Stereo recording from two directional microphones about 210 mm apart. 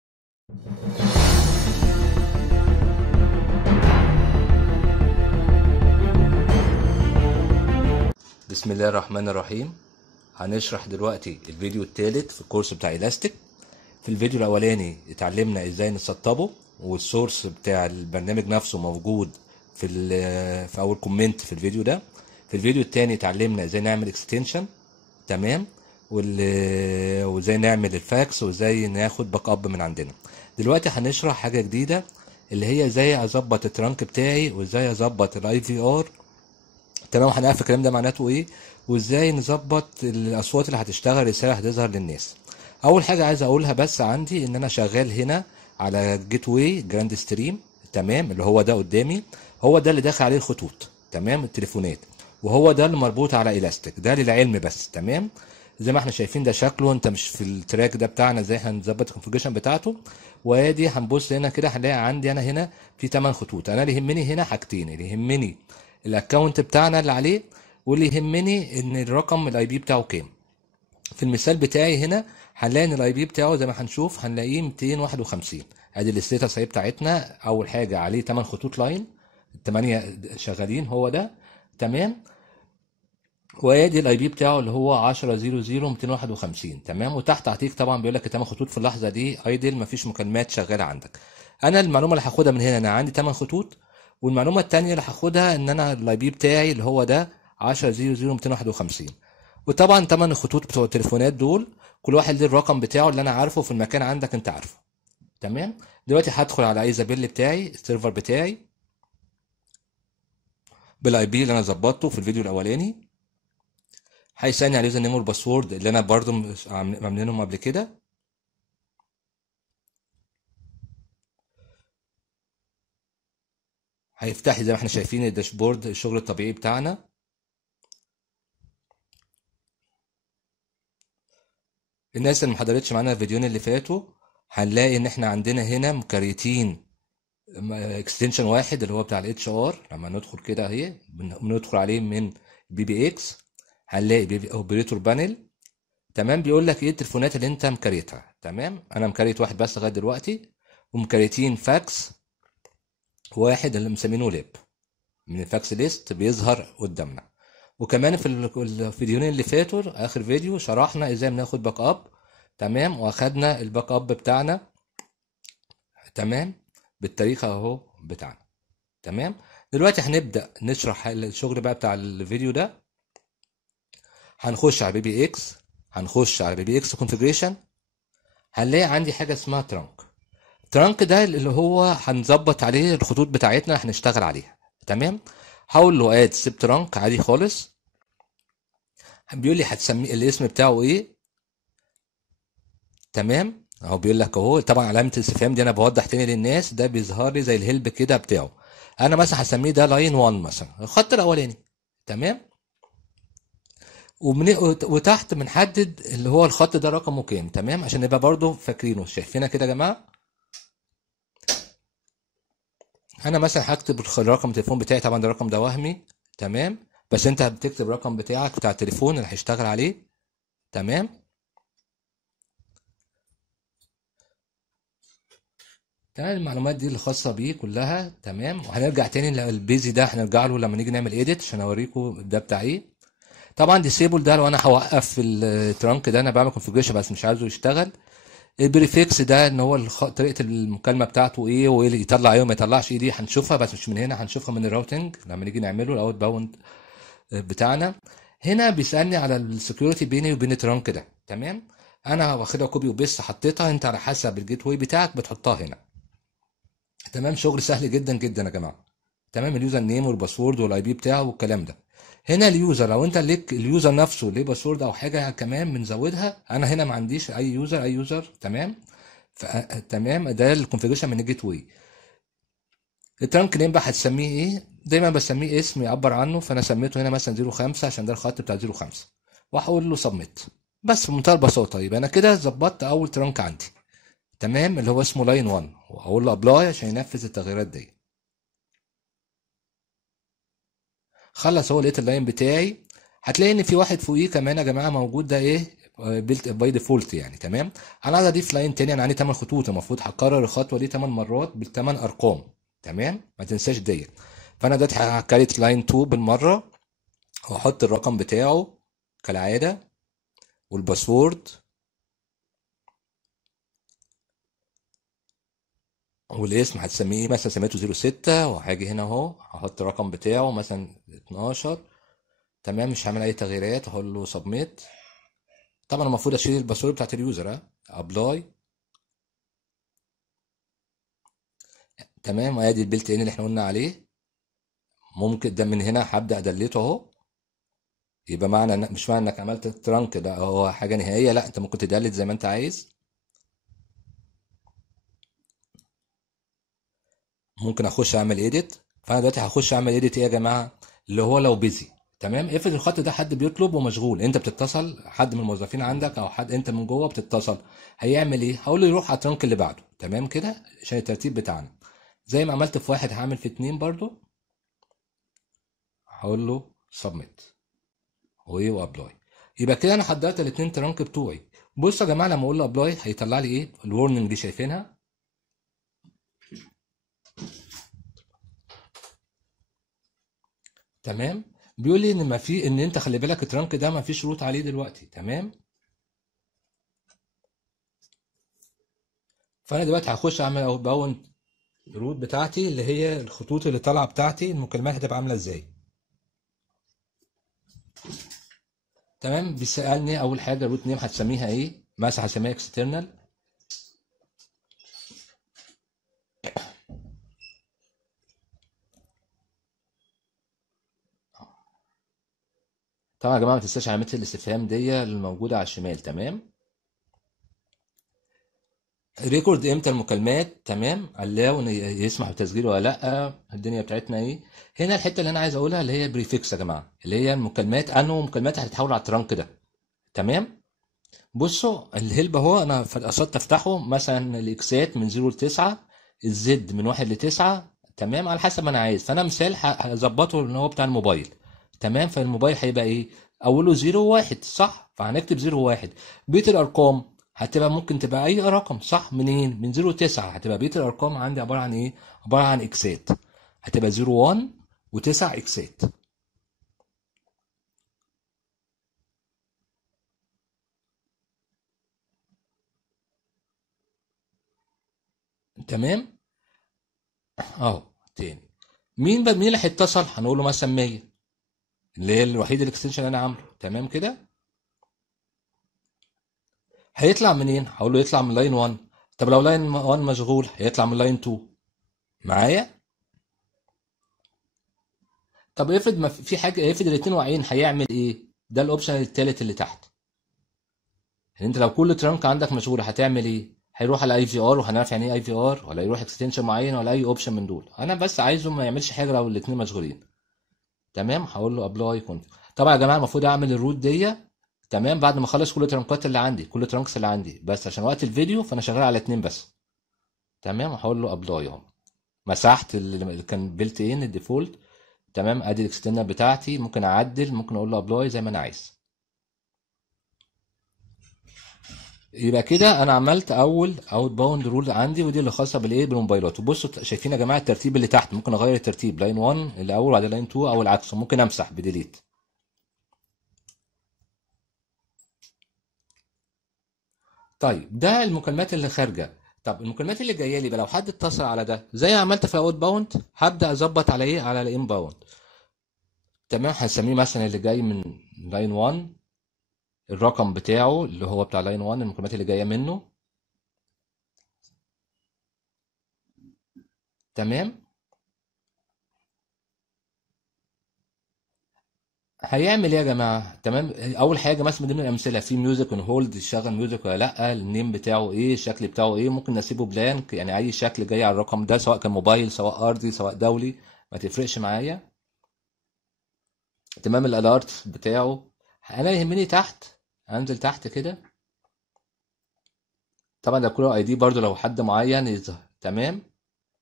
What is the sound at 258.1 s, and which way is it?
Speech, 50° left (ahead or behind).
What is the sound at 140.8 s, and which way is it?
Speech, 35° left (ahead or behind).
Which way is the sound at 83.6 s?
40° left (ahead or behind).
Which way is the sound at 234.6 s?
45° left (ahead or behind).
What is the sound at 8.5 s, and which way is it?
Speech, 10° left (ahead or behind).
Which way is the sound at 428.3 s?
30° left (ahead or behind).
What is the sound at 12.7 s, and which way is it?
Speech, 40° left (ahead or behind).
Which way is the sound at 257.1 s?
50° left (ahead or behind).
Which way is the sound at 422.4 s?
30° left (ahead or behind).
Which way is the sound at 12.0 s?
15° left (ahead or behind).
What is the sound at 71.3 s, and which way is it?
Speech, 45° left (ahead or behind).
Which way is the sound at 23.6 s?
40° left (ahead or behind).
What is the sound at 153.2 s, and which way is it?
Speech, 45° left (ahead or behind).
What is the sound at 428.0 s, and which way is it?
Speech, 15° left (ahead or behind).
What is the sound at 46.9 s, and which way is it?
Speech, 40° left (ahead or behind).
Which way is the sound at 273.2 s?
50° left (ahead or behind).